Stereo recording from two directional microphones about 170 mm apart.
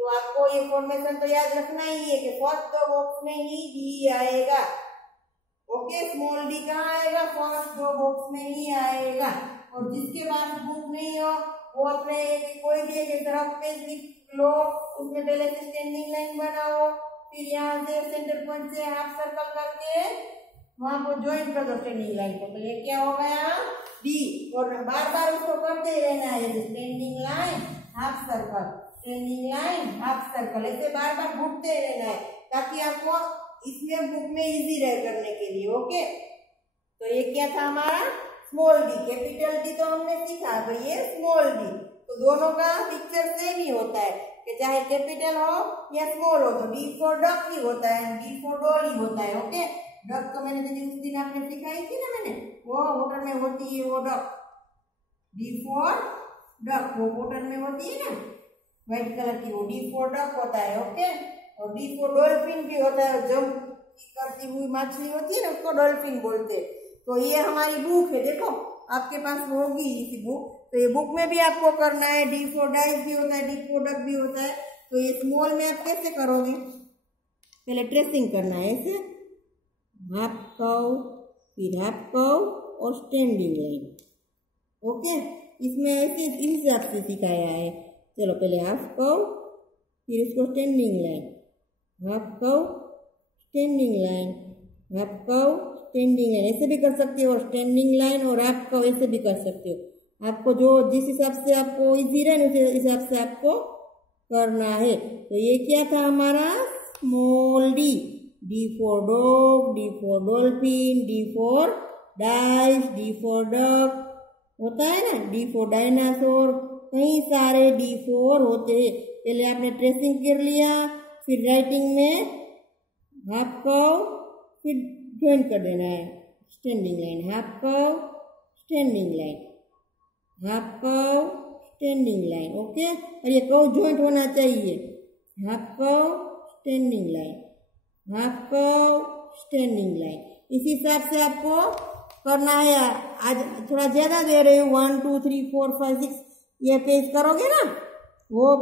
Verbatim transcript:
तो आपको ये फॉर्मेशन तो याद रखना ही है कि फर्स्ट दो बॉक्स में ही डी आएगा। ओके, स्मॉल डी कहाँ आएगा? फर्स्ट दो बॉक्स में ही आएगा। और जिसके पास बुक नहीं हो वो अपने कोई भी एक तरफ पेज लिख लो, उसमें पहले से स्टैंडिंग लाइन बनाओ, फिर यहाँ से सेंटर पॉइंट से हाफ सर्कल करके वहां पर ज्वाइंट कर दो स्टैंडिंग लाइन को। तो ये क्या हो गया? डी। और बार बार उसको करते रहना है, standing line half circle, standing line half circle, ऐसे बार बार घूमते रहना है ताकि आपको इसमें बुक में इजी रहे करने के लिए। ओके, तो ये क्या था हमारा? Small D. कैपिटल डी तो हमने सीखा, तो ये स्मॉल डी। तो दोनों का पिक्चर सेम ही होता है कि चाहे कैपिटल हो या स्मॉल हो। तो डी फॉर डक ही होता है, डी फॉर डॉल ही होता है। ओके, डक तो मैंने उस दिन आपने सिखाई थी ना, मैंने वो होटल में होती है वो डक, डी फॉर डक, वो होटल में होती है ना व्हाइट कलर की, वो डी फॉर डक होता है। ओके, और डी फॉर डॉल्फिन भी होता है, जंप करती हुई मछली होती है ना, उसको डॉल्फिन बोलते हैं। तो ये हमारी बुक है, देखो आपके पास होगी इसी बुक। तो ये बुक में भी आपको करना है, डी फॉर डाइस भी होता है, डी फॉर डक भी होता है। तो ये स्मॉल में आप कैसे करोगे? पहले ट्रेसिंग करना है, ऐसे हाफ कर्व, फिर हाफ कर्व और स्टैंडिंग लाइन। ओके, इसमें ऐसे इस हिसाब से सिखाया है। चलो पहले हाफ कर्व, फिर इसको standing line, half curve standing line, half curve standing line, ऐसे भी कर सकते हो, स्टैंडिंग लाइन और हाफ कर्व ऐसे भी कर सकते हो। आपको जो जिस हिसाब से आपको इजी रहे उस हिसाब से आपको करना है। तो ये क्या था हमारा? Small D. D for dog, D for dolphin, D for dice, D for duck होता है ना, डी फॉर डायनासोर, कई सारे डी फॉर होते हैं। पहले आपने ट्रेसिंग कर लिया, फिर राइटिंग में हाफ कर्व, फिर ज्वाइन कर देना है standing line, half curve standing line, half curve standing line. Okay, और ये कर्व ज्वाइंट होना चाहिए, half curve standing line, half curve standing line. इस हिसाब से आपको करना है। आज थोड़ा ज्यादा दे रहे हो, one two three four five six ये पेज करोगे ना, वो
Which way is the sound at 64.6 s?
30° right (ahead or behind).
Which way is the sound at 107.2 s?
45° right (ahead or behind).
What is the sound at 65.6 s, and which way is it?
A woman's voice, 20° right (ahead or behind).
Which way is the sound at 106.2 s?
45° right (ahead or behind).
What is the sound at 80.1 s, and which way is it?
Mantra, 40° right (ahead or behind).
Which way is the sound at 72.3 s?
60° right (ahead or behind).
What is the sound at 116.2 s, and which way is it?
Mantra, 50° right (ahead or behind).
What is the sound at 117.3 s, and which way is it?
A woman's voice, 50° right (ahead or behind).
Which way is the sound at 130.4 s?
50° right (ahead or behind).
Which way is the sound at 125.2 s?
45° right (ahead or behind).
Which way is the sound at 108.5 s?
50° right (ahead or behind).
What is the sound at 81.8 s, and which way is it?
Speech, 40° right (ahead or behind).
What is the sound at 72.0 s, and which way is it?
Speech, 40° right (ahead or behind).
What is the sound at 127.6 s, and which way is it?
Speech, 50° right (ahead or behind).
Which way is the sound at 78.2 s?
40° right (ahead or behind).